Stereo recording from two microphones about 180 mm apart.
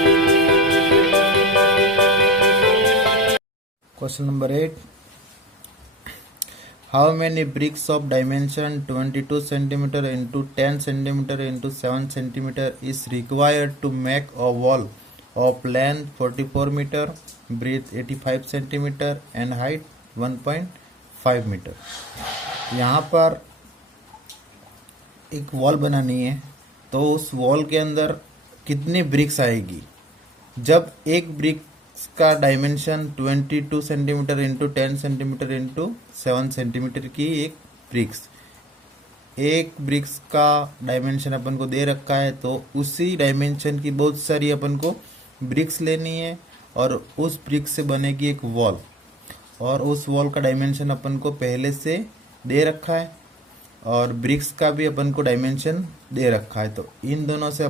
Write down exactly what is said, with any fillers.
Question number eight. How many bricks of dimension twenty-two centimeter into ten centimeter into seven centimeter is required to make a wall of length forty-four meter, breadth eighty-five centimeter and height one point five meter? यहाँ पर एक wall बनानी है, तो उस wall के अंदर कितनी ब्रिक्स आएगी? जब एक ब्रिक का डायमेंशन बाईस centimetre into ten centimetre into seven centimetre की एक ब्रिक्स, एक ब्रिक्स का डायमेंशन अपन को दे रखा है, तो उसी डायमेंशन की बहुत सारी अपन को ब्रिक्स लेनी है और उस ब्रिक्स से बनेगी एक वॉल, और उस वॉल का डायमेंशन अपन को पहले से दे रखा है और ब्रिक्स का भी अपन को डायमेंशन दे रखा है। तो इन दोनों से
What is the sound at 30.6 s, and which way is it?
Speech, 40° right (ahead or behind).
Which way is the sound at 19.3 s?
35° right (ahead or behind).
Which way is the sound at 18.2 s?
35° right (ahead or behind).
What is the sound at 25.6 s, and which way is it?
Speech, 45° right (ahead or behind).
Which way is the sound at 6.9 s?
35° right (ahead or behind).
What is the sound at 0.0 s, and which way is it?
Music, centre (ahead or behind).